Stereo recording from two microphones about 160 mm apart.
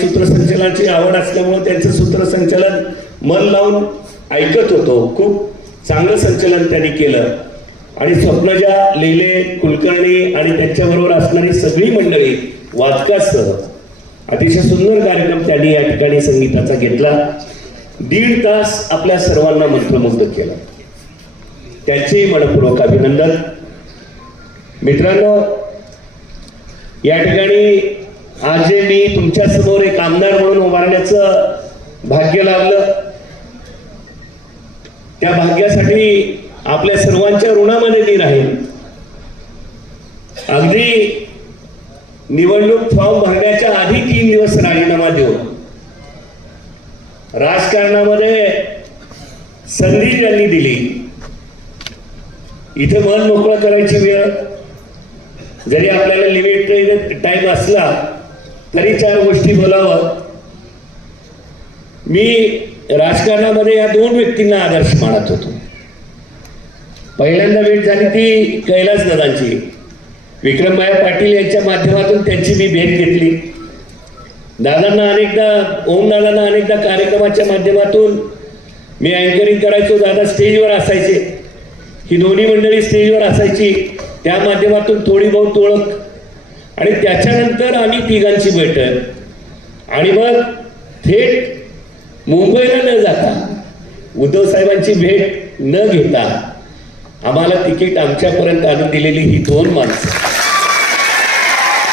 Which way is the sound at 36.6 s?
45° left (ahead or behind).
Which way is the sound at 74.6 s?
45° left (ahead or behind).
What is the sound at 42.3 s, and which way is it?
A man's voice, 45° left (ahead or behind).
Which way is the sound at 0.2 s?
45° left (ahead or behind).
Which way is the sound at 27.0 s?
45° left (ahead or behind).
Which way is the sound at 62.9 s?
45° left (ahead or behind).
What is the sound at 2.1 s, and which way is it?
A man's voice, 40° left (ahead or behind).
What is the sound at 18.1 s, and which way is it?
A man's voice, 50° left (ahead or behind).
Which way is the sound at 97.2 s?
45° left (ahead or behind).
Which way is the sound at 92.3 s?
45° left (ahead or behind).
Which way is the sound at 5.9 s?
45° left (ahead or behind).